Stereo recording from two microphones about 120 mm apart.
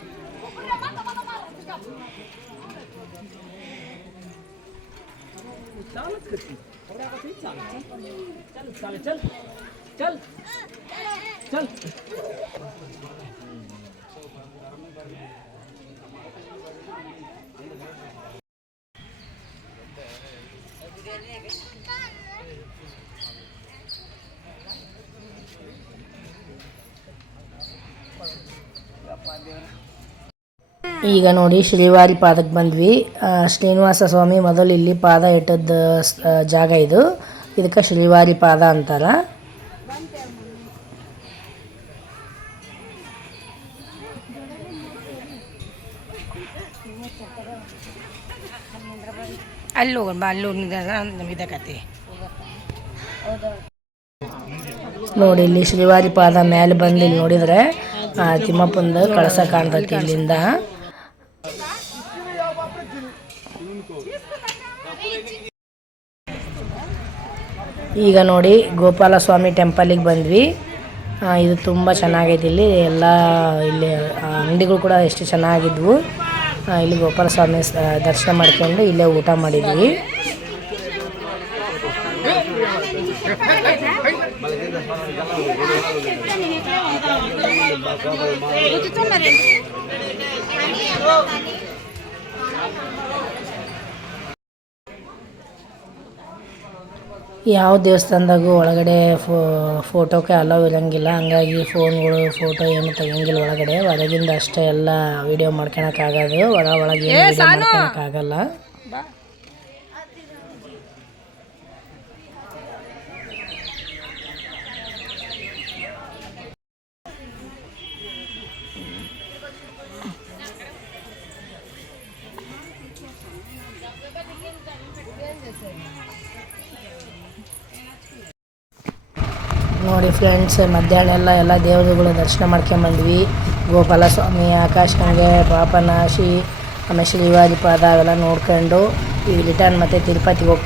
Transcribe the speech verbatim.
चालत करती थोड़ा का फिर चाल चल चल चल चल चल ಈಗ ನೋಡಿ ಶ್ರೀವಾರಿ ಪಾದಕ್ಕೆ ಬಂದ್ವಿ. ಶ್ರೀನಿವಾಸ ಸ್ವಾಮಿ ಮೊದಲು ಇಲ್ಲಿ ಪಾದ ಇಟ್ಟದ ಜಾಗ ಇದು. ಇದಕ್ಕೆ ಶ್ರೀವಾರಿ ಪಾದ ಅಂತಾರ. ಅಲ್ಲಿ ಹೋಗೋಣ ಅಲ್ಲಿ ನೋಡಿ ಇಲ್ಲಿ ಶ್ರೀವಾರಿ ಪಾದ ಮೇಲೆ ಬಂದು ಇಲ್ಲಿ ನೋಡಿದರೆ ತಿಮ್ಮಪ್ಪಂದ ಕಳಸ ಕಾಣ್ತೈತಿ ಇಲ್ಲಿಂದ. ಈಗ ನೋಡಿ ಗೋಪಾಲ ಸ್ವಾಮಿ ಟೆಂಪಲಿಗೆ ಬಂದ್ವಿ. ಇದು ತುಂಬ ಚೆನ್ನಾಗೈತಿ. ಇಲ್ಲಿ ಎಲ್ಲ ಇಲ್ಲಿ ಅಂಗಡಿಗಳು ಕೂಡ ಎಷ್ಟು ಚೆನ್ನಾಗಿದ್ವು. ಇಲ್ಲಿ ಗೋಪಾಲ ಸ್ವಾಮಿ ದರ್ಶನ ಮಾಡ್ಕೊಂಡು ಇಲ್ಲೇ ಊಟ ಮಾಡಿದ್ವಿ. ಯಾವ ದೇವಸ್ಥಾನದಾಗೂ ಒಳಗಡೆ ಫೋ ಫೋಟೋಕ್ಕೆ ಅಲೋ ಇರೋಂಗಿಲ್ಲ. ಹಂಗಾಗಿ ಫೋನ್ಗಳು ಫೋಟೋ ಏನು ತೆಗಿಯಂಗಿಲ್ಲ ಒಳಗಡೆ. ಹೊರಗಿಂದ ಅಷ್ಟೇ ಎಲ್ಲ ವಿಡಿಯೋ ಮಾಡ್ಕೊಳಕ್ಕಾಗೋದು. ಹೊರ ಒಳಗೆ ಏನು ವಿಡಿಯೋ ಮಾಡ್ಕೊಳಕ್ಕಾಗಲ್ಲ. ನೋಡಿ ಫ್ರೆಂಡ್ಸ್, ಮಧ್ಯಾಹ್ನ ಎಲ್ಲ ಎಲ್ಲ ದೇವರುಗಳು ದರ್ಶನ ಮಾಡ್ಕೊಂಬಂದ್ವಿ. ಗೋಪಾಲ ಸ್ವಾಮಿ, ಆಕಾಶಗಂಗೆ, ಪಾಪನಾಶಿ, ಆಮೇಲೆ ಶ್ರೀವಾರಿ ಪಾದ ಅವೆಲ್ಲ ನೋಡ್ಕೊಂಡು ಈಗ ರಿಟರ್ನ್ ಮತ್ತೆ ತಿರುಪತಿಗೆ ಹೋಗ್ತೀವಿ.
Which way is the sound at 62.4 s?
35° left (ahead or behind).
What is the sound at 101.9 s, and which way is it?
A woman's voice, 30° right (ahead or behind).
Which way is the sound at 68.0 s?
20° right (ahead or behind).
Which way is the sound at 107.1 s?
45° left (ahead or behind).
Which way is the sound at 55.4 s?
25° right (ahead or behind).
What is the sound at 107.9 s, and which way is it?
Speech, 45° right (ahead or behind).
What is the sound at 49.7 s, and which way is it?
A man's voice, 5° right (ahead or behind).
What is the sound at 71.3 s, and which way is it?
Speech, 15° right (ahead or behind).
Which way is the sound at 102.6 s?
45° right (ahead or behind).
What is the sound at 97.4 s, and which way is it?
A woman's voice, 40° right (ahead or behind).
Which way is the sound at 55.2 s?
15° right (ahead or behind).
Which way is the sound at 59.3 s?
10° right (ahead or behind).